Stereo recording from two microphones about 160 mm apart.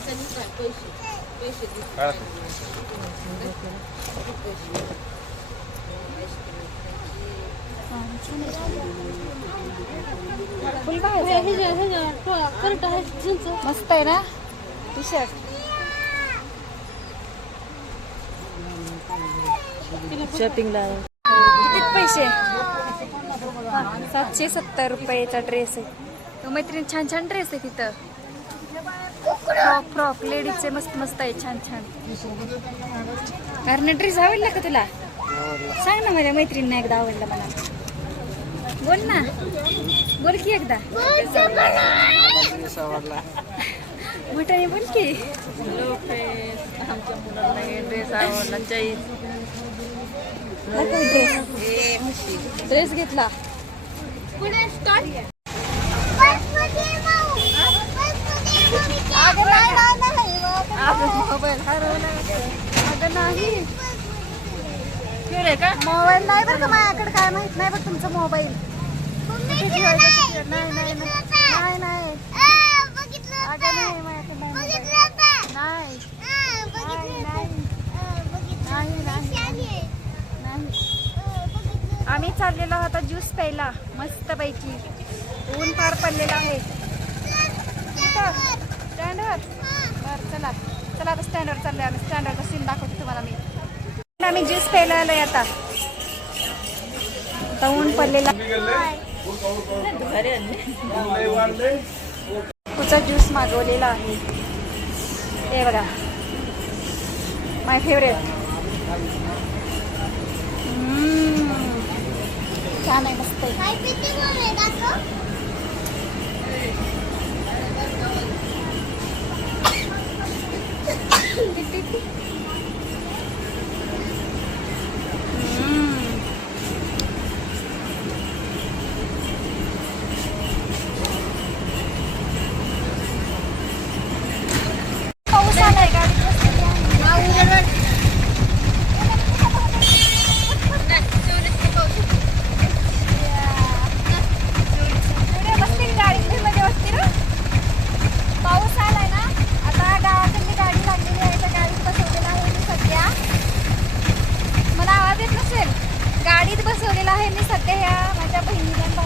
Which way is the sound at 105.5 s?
10° left (ahead or behind).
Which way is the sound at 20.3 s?
70° right (ahead or behind).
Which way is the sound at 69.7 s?
5° left (ahead or behind).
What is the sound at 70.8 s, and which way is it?
Children playing, 5° left (ahead or behind).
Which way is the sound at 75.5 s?
20° left (ahead or behind).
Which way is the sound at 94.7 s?
5° left (ahead or behind).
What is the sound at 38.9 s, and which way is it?
A woman's voice, 75° left (ahead or behind).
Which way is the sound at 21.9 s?
40° left (ahead or behind).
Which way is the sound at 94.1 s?
10° left (ahead or behind).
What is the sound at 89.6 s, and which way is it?
Vehicle, 30° left (ahead or behind).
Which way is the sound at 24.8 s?
15° left (ahead or behind).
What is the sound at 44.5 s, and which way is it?
Speech, 90° left.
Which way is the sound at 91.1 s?
5° right (ahead or behind).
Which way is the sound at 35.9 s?
65° left (ahead or behind).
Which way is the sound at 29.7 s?
10° left (ahead or behind).